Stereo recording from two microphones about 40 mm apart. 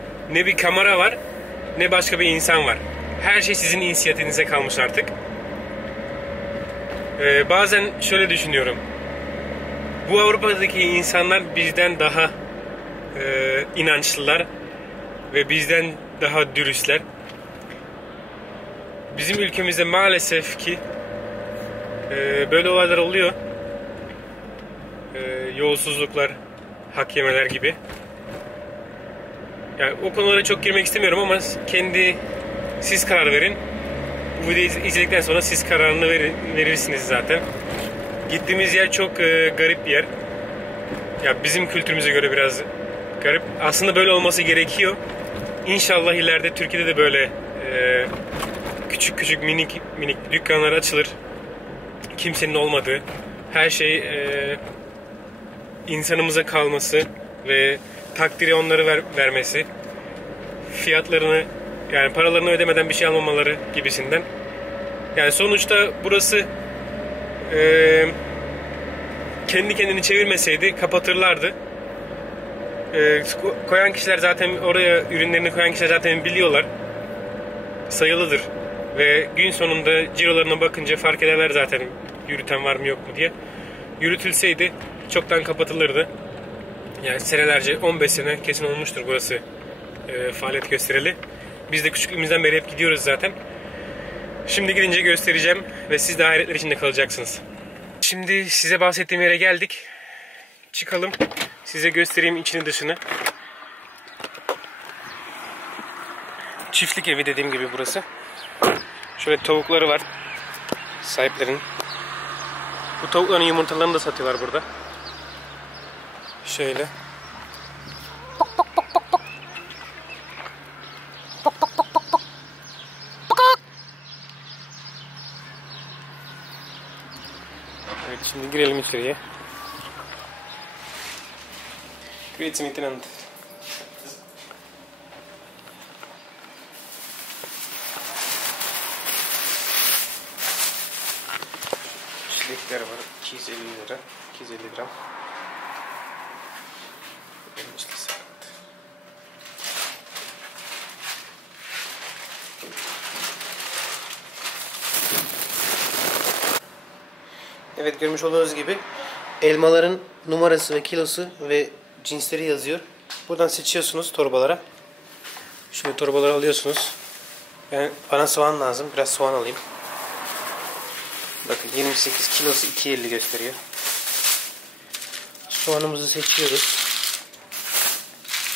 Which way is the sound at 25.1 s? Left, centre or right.
Centre.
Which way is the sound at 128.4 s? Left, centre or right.
Left.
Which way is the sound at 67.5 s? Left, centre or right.
Centre.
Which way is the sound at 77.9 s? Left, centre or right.
Centre.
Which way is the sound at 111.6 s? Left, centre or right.
Right.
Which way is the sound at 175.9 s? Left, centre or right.
Left.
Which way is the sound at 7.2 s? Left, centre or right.
Centre.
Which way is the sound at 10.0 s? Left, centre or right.
Left.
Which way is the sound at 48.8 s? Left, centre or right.
Centre.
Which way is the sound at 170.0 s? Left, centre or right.
Left.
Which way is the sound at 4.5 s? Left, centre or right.
Centre.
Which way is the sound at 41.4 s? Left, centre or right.
Centre.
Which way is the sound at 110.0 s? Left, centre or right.
Right.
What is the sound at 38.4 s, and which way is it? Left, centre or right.
Speech, centre.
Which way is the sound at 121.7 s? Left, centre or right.
Centre.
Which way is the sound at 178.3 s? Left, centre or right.
Centre.